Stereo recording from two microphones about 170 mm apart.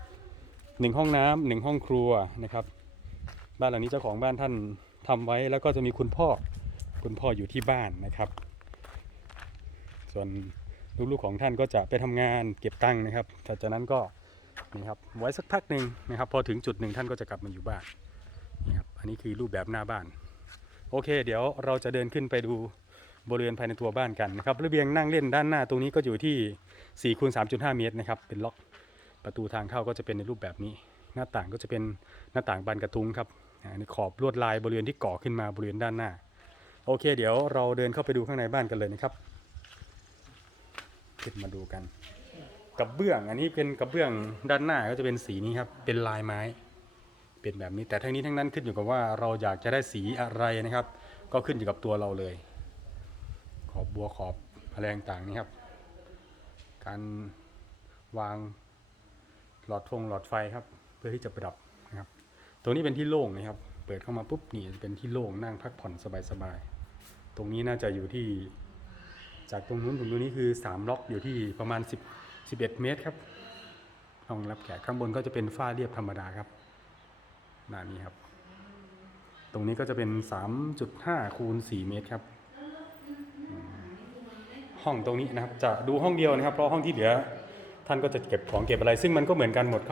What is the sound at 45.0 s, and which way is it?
Speech, centre (ahead or behind).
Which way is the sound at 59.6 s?
5° right (ahead or behind).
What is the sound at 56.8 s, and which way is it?
Speech, 5° left (ahead or behind).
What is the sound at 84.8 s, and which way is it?
A man's voice, centre (ahead or behind).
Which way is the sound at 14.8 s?
20° right (ahead or behind).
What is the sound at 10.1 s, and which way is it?
Speech, 45° right (ahead or behind).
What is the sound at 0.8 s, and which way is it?
A man's voice, 25° right (ahead or behind).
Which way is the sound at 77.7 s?
Centre (ahead or behind).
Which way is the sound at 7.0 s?
35° right (ahead or behind).